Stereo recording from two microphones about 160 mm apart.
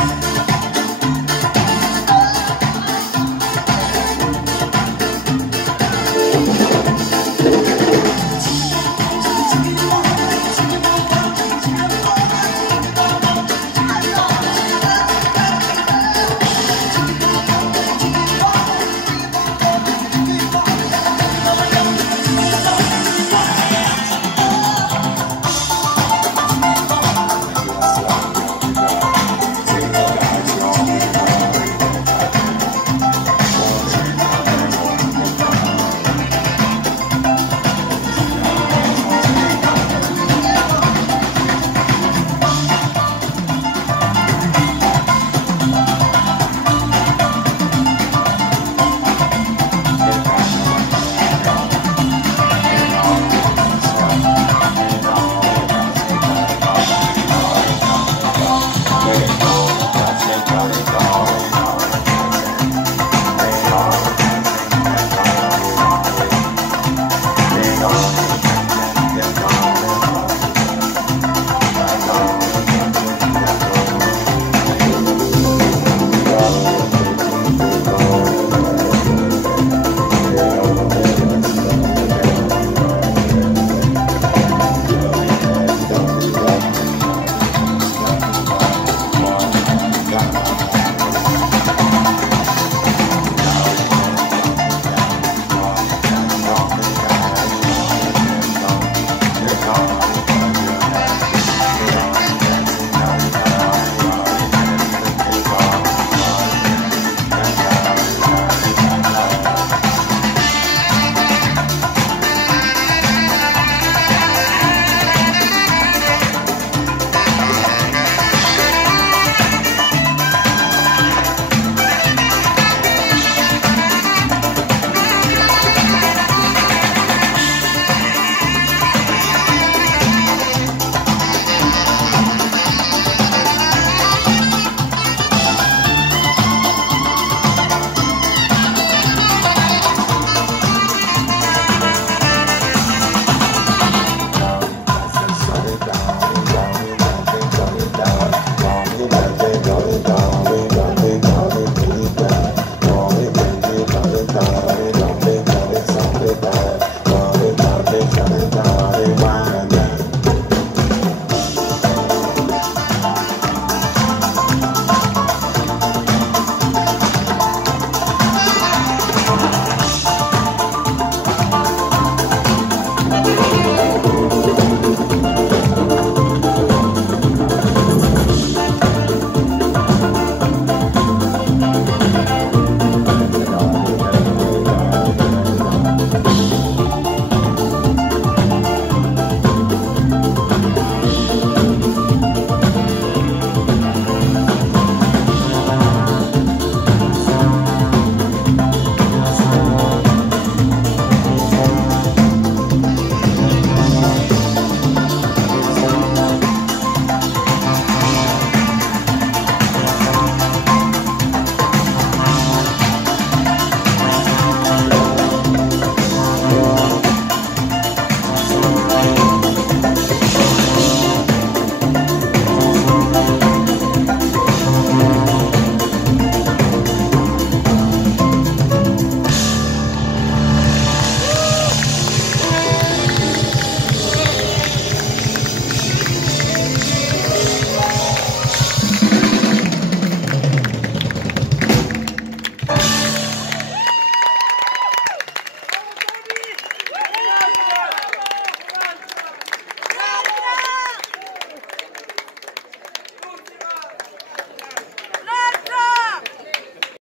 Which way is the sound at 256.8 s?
90° right.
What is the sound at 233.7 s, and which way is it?
Music, 30° left (ahead or behind).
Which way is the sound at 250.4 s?
15° right (ahead or behind).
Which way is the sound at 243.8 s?
90° right.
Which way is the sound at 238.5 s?
70° left (ahead or behind).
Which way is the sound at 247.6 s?
75° right (ahead or behind).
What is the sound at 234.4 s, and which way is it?
Music, 45° left (ahead or behind).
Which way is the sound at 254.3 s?
55° left (ahead or behind).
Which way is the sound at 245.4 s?
90° right.